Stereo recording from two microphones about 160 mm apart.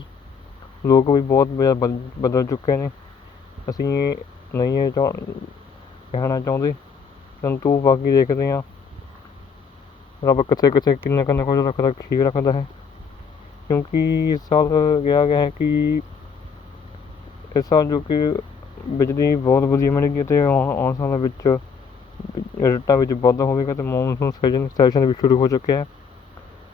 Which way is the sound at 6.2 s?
20° left (ahead or behind).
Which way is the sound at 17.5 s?
25° left (ahead or behind).